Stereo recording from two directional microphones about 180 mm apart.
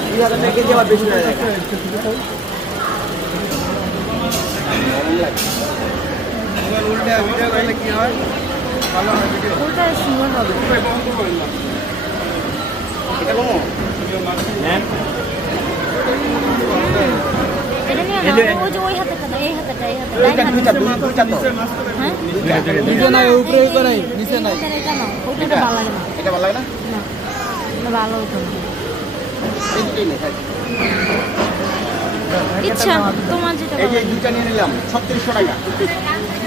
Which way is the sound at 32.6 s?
Centre (ahead or behind).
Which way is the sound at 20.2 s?
10° right (ahead or behind).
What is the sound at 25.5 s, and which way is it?
Speech, 10° right (ahead or behind).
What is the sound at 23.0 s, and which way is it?
Speech, 35° right (ahead or behind).